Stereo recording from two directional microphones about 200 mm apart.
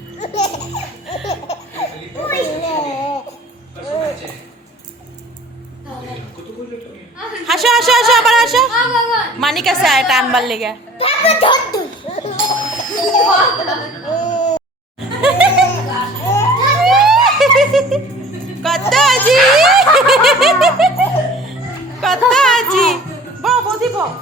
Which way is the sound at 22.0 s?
Centre (ahead or behind).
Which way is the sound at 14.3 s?
35° left (ahead or behind).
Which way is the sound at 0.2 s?
35° left (ahead or behind).